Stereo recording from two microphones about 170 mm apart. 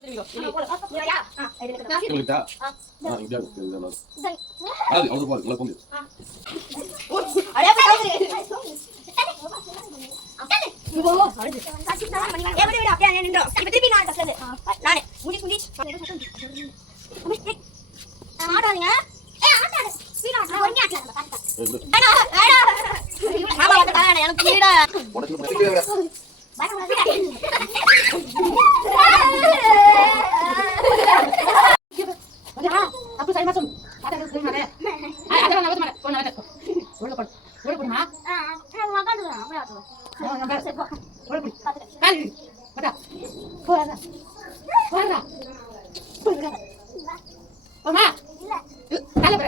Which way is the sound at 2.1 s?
70° right (ahead or behind).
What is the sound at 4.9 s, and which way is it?
Speech, 65° right (ahead or behind).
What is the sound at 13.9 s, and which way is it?
Speech, 45° right (ahead or behind).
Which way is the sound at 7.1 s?
15° left (ahead or behind).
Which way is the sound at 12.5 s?
60° right (ahead or behind).